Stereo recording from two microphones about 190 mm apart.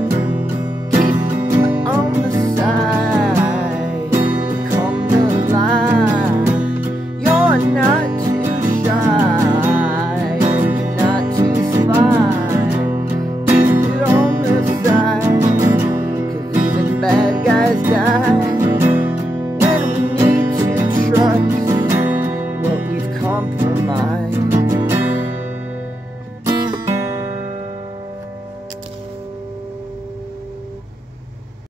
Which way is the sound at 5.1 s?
15° right (ahead or behind).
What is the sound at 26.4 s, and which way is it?
Music, 15° right (ahead or behind).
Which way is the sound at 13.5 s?
10° right (ahead or behind).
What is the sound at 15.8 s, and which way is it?
Music, 20° right (ahead or behind).